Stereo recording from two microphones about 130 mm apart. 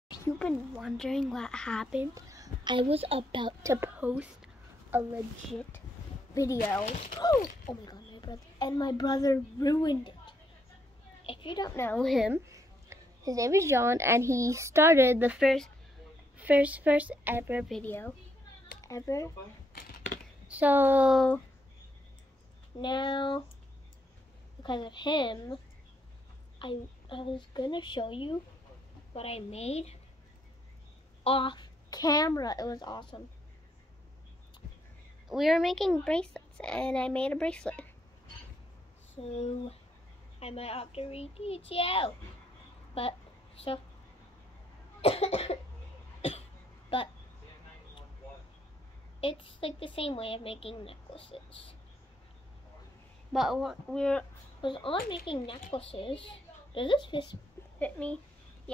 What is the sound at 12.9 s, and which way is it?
Speech, 25° right (ahead or behind).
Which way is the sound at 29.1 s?
50° left (ahead or behind).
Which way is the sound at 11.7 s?
20° left (ahead or behind).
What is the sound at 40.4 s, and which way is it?
Speech, 50° left (ahead or behind).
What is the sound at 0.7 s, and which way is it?
Speech, centre (ahead or behind).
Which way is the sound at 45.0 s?
50° left (ahead or behind).